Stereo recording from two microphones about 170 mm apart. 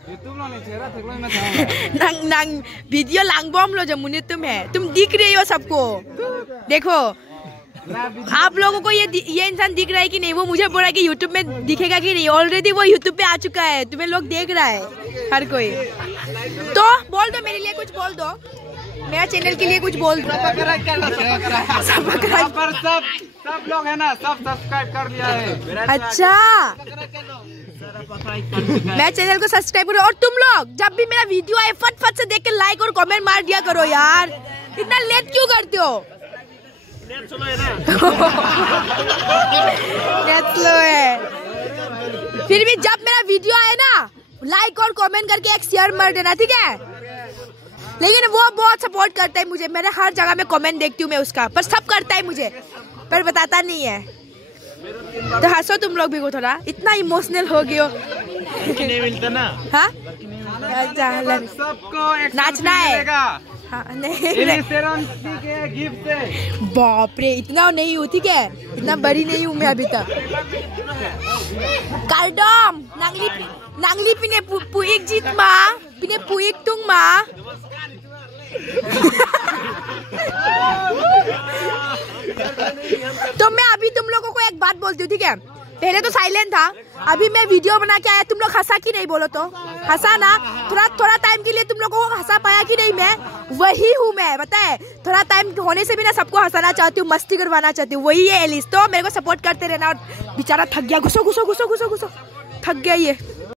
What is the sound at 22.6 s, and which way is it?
A man's voice, centre (ahead or behind).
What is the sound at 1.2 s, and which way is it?
A woman's voice, 5° right (ahead or behind).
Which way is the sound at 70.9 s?
20° right (ahead or behind).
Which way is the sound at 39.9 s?
Centre (ahead or behind).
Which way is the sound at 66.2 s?
Centre (ahead or behind).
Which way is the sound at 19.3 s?
5° right (ahead or behind).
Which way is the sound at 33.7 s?
15° right (ahead or behind).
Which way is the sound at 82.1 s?
20° right (ahead or behind).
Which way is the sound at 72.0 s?
25° right (ahead or behind).